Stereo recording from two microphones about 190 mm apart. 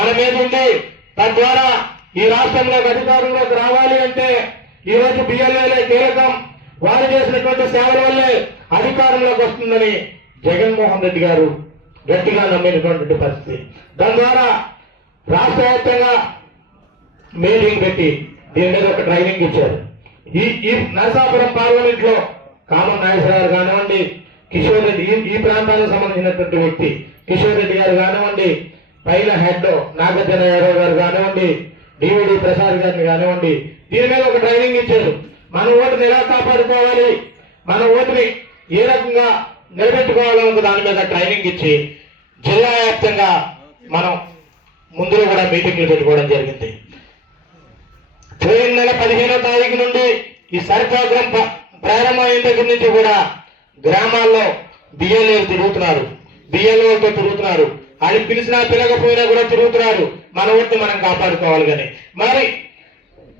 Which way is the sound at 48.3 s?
55° right (ahead or behind).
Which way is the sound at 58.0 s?
50° right (ahead or behind).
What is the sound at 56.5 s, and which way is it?
A man's voice, 55° right (ahead or behind).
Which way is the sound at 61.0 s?
55° right (ahead or behind).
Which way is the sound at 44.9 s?
50° right (ahead or behind).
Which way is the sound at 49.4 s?
55° right (ahead or behind).